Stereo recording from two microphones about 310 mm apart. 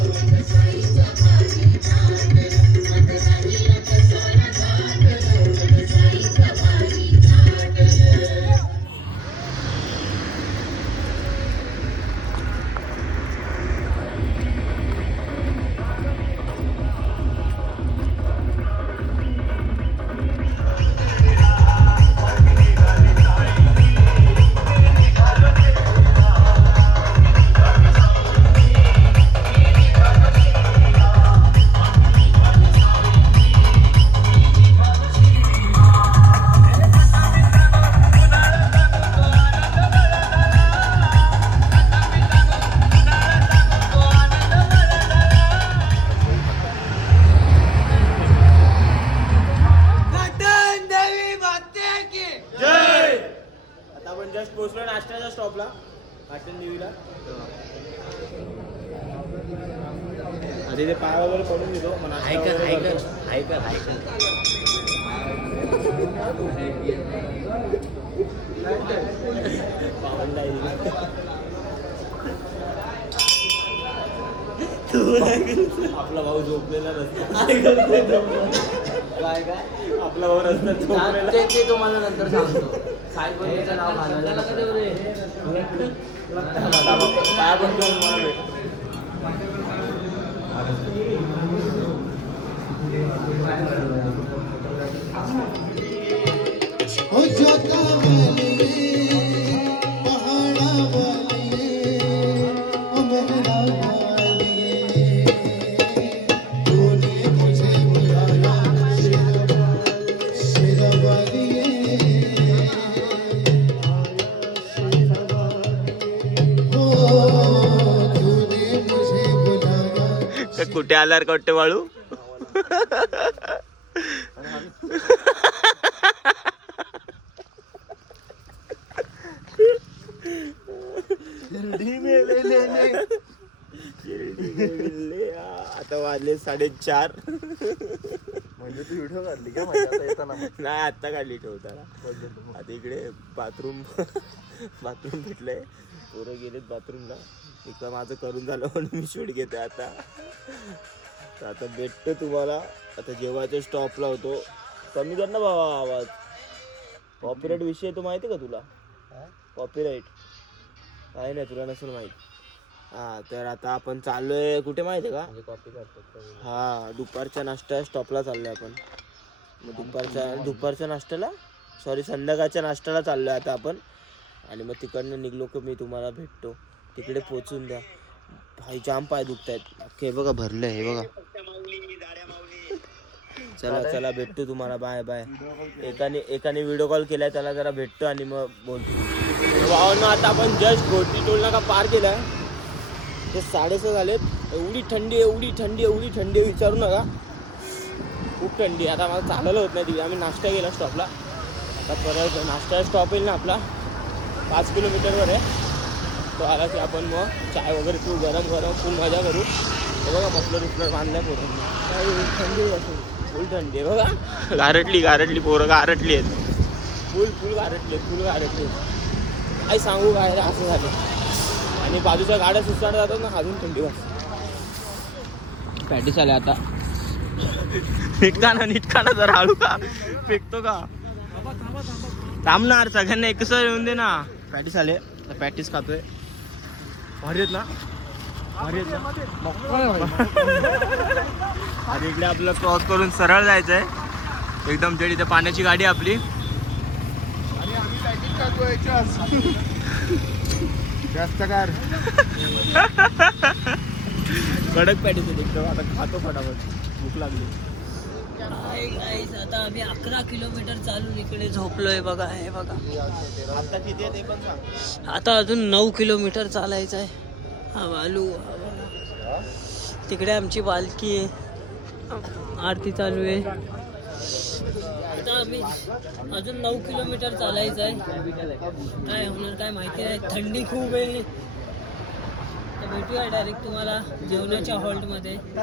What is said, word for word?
Just पोहोचलो नाश्त्याच्या स्टॉपला पाटण देवीला. आधी ते पाय वगैरे पडून देतो मग ऐकत ऐकत ऐकत ऐकत आपला भाऊ झोपलेला रस्ता काय काय आपला भाऊ रस्ता झोपलेला ते तुम्हाला नंतर सांगतो. सायकलचं नाव घालायला काय बनतो कुठे आल्यावर कट्टे वाळू आता वाजले साडेचार. म्हणजे तू व्हिडिओ काढली का माझ्या येताना? नाही आता काढली ठेवताना. आता इकडे बाथरूम बाथरूम भेटलंय, पोरं गेलेत बाथरूमला. इकडं माझं करून झालं म्हणून मी शूट घेते आता. तर आता भेटतो तुम्हाला. आता जेव्हाच्या स्टॉपला होतो. कमी कर ना बाबा आवाज. कॉपीराईट विषय तो माहिती का तुला? कॉपीराईट काय नाही तुला नसेल माहिती. हा तर आता आपण चाललोय कुठे माहिती आहे का? कॉपी करतो. हा दुपारच्या नाश्ता स्टॉपला चाललोय आपण. मग दुपारच्या दुपारच्या नाश्त्याला सॉरी संध्याकाळच्या नाश्त्याला चाललोय आता आपण. आणि मग तिकडनं निघलो की मी तुम्हाला भेटतो. तिकडे पोचून द्या. भाई जाम पाय दुखत आहेत. हे बघा भरलं हे बघा. चला चला भेटतो तुम्हाला. Bye bye. एकाने एकाने व्हिडिओ कॉल केलाय त्याला जरा भेटतो आणि मग बोलतो. भावांनो आता आपण जस्ट घोटी टोल नाका पार केलाय. ते साडेसहा झालेत. एवढी थंडी एवढी थंडी एवढी थंडी विचारू नका. खूप थंडी. आता मला चालायला होत नाही. आम्ही नाश्ता केला स्टॉपला. आता परत नाश्ता स्टॉप येईल ना आपला पाच किलोमीटरवर आहे. तो आला की आपण मग चाय वगैरे पिऊ गरम गरम फुल मजा करू. हे बघा मफलर उफलर बांधल्या पोरं. थंडी फुल थंडी आहे बघा. गारटली गारटली पोरं गारटली आहेत. फुल फुल गारटली आहेत फुल गारटली आहेत. काय सांगू काय असं झालं. आणि बाजूच्या गाड्या सुसाट जातात ना अजून थंडी वाजते. पॅटीस आल्या आता. नीटकाना नीटकाना जरा हळू का फेकतो का? थांबणार सगळ्यांना एकच येऊन दे ना. पॅटीस आले तर पॅटीस खातोय. भारी आहेत ना भारी आहेत ना. आणि इकडे आपलं क्रॉस करून सरळ जायचं आहे एकदम. जड इथे पाण्याची गाडी आपली. आणि आम्ही पॅटीस खातोय जास्त कार कडक पॅटीस एकदम. आता खातो फटाफट भूक लागली. आता आम्ही अकरा किलोमीटर चालून इकडे झोपलोय बघा. हे बघा आता किती आहे ते पण सांग. आता अजून नऊ किलोमीटर चालायचं आहे. हा वालू तिकडे आमची पालखी आहे. आरती चालू आहे. आता आम्ही अजून नऊ किलोमीटर चालायचं आहे. काय होणार काय माहिती नाही. थंडी खूप आहे. भेटूया डायरेक्ट तुम्हाला जेवणाच्या हॉल्टमध्ये.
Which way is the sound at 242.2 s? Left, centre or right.
Centre.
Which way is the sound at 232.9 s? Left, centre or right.
Centre.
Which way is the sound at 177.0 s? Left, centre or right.
Centre.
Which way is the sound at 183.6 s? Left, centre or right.
Right.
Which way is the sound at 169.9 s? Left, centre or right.
Centre.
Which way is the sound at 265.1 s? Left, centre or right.
Centre.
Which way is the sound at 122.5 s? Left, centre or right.
Centre.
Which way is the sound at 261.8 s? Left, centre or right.
Centre.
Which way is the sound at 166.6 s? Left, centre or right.
Centre.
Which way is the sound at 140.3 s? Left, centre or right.
Centre.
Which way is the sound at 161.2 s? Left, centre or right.
Centre.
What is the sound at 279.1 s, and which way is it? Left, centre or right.
Speech, right.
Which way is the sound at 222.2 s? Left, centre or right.
Centre.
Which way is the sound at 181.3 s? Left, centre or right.
Right.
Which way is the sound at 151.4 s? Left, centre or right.
Centre.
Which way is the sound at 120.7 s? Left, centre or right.
Centre.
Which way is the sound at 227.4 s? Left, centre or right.
Centre.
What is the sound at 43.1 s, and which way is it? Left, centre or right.
Music, centre.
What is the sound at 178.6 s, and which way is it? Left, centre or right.
Speech, centre.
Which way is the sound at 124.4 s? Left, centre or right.
Centre.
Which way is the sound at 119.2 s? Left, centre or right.
Left.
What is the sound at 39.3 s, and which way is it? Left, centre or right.
Music, centre.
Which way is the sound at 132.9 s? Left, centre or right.
Centre.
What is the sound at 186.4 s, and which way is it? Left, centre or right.
Speech, centre.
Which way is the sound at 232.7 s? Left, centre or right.
Left.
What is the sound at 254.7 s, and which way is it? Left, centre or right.
Speech, left.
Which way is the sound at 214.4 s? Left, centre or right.
Centre.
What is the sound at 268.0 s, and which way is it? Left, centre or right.
Speech, right.